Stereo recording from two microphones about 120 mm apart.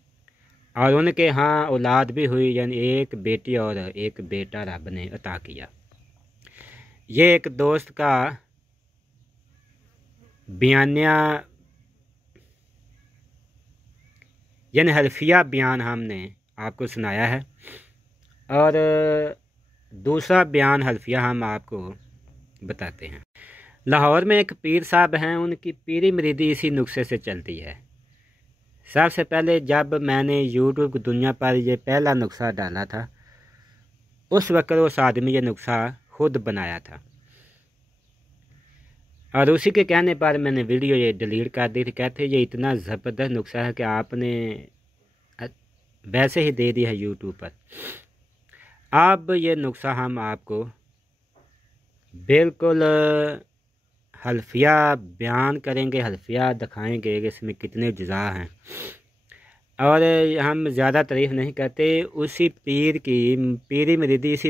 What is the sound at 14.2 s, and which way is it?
A man's voice, 10° right (ahead or behind).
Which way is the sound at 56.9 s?
15° right (ahead or behind).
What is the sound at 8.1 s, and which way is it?
Speech, 5° right (ahead or behind).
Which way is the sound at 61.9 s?
10° right (ahead or behind).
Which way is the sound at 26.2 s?
15° right (ahead or behind).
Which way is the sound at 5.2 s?
15° right (ahead or behind).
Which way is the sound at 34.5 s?
15° right (ahead or behind).